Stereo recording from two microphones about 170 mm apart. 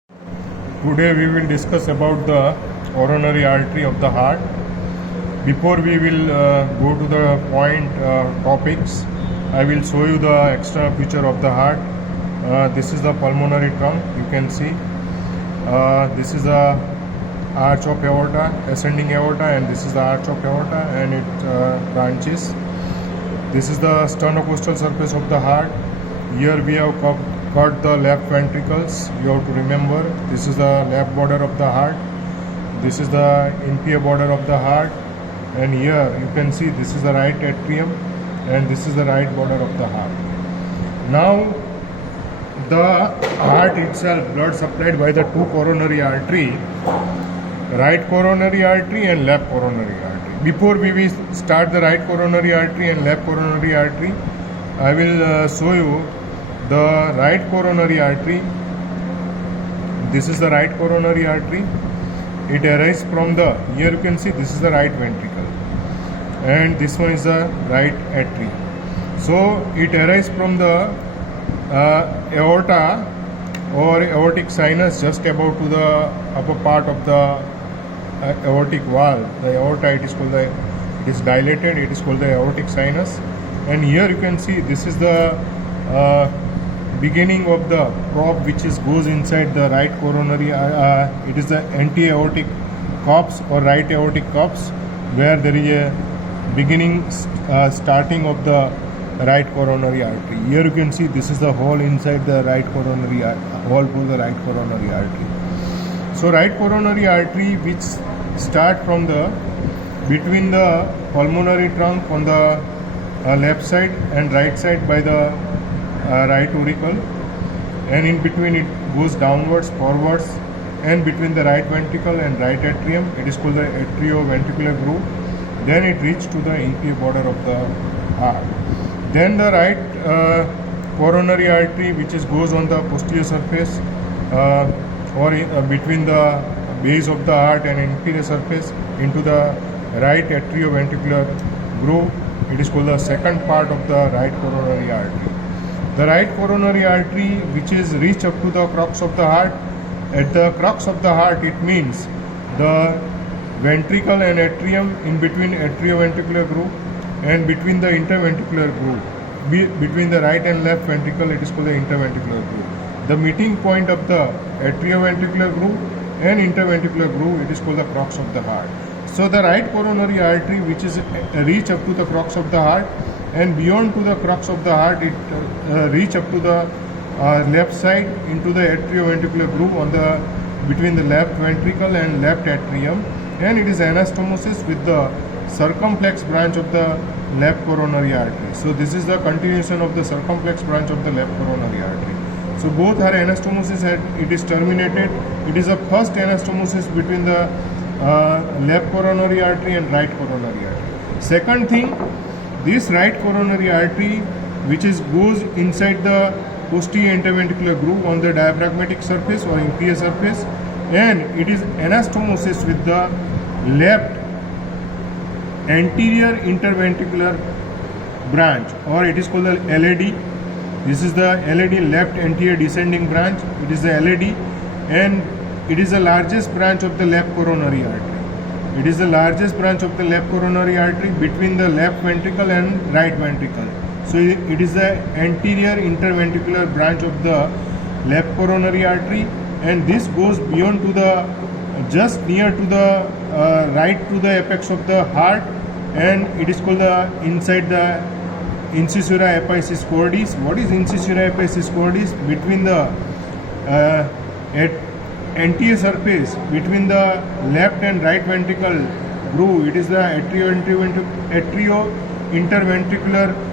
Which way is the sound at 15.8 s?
65° right (ahead or behind).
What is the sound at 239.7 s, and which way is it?
Speech, 45° right (ahead or behind).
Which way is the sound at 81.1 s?
60° right (ahead or behind).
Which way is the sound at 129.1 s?
60° right (ahead or behind).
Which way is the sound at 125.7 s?
55° right (ahead or behind).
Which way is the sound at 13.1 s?
65° right (ahead or behind).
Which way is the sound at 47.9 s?
70° right (ahead or behind).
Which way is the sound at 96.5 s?
55° right (ahead or behind).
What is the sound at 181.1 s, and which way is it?
Speech, 55° right (ahead or behind).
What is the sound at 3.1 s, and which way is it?
Speech, 60° right (ahead or behind).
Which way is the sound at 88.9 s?
50° right (ahead or behind).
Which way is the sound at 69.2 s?
65° right (ahead or behind).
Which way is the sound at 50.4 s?
70° right (ahead or behind).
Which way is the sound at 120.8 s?
55° right (ahead or behind).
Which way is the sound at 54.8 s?
65° right (ahead or behind).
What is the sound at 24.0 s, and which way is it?
Speech, 65° right (ahead or behind).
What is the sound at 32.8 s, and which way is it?
Speech, 60° right (ahead or behind).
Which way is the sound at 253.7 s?
50° right (ahead or behind).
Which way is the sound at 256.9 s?
45° right (ahead or behind).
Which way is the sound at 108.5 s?
60° right (ahead or behind).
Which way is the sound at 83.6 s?
55° right (ahead or behind).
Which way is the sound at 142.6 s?
60° right (ahead or behind).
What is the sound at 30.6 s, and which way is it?
Speech, 65° right (ahead or behind).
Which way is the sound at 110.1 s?
55° right (ahead or behind).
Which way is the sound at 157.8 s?
60° right (ahead or behind).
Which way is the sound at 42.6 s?
55° right (ahead or behind).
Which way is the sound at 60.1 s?
65° right (ahead or behind).